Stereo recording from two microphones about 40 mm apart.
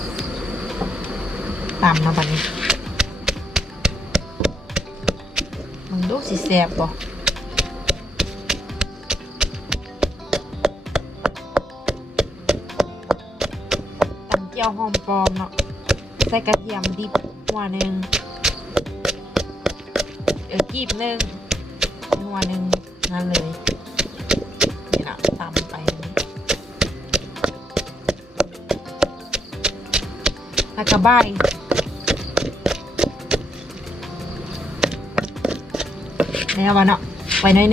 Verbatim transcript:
ตำนะบัดนี้มันดูสิแซ่บบ่ตำเจียวหอมปลอมเนาะใส่กระเทียมดิบหัวหนึ่งเออกีบหนึ่งหัวหนึ่งนั่นเลยนี่นะตำไปแล้วก็ใบแล้ววะเนาะไปหน่อย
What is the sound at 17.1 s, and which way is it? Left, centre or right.
Chopping, centre.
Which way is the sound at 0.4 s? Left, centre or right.
Right.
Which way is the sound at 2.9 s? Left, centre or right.
Centre.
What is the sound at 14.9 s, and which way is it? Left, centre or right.
Speech, centre.